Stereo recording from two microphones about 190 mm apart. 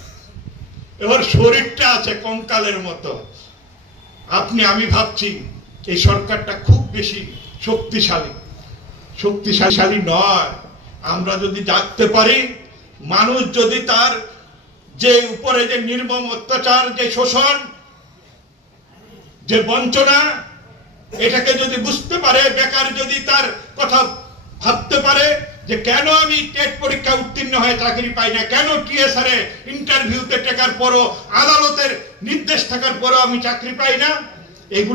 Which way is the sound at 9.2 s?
35° right (ahead or behind).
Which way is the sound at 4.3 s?
40° right (ahead or behind).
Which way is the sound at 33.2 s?
40° right (ahead or behind).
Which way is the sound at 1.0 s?
40° right (ahead or behind).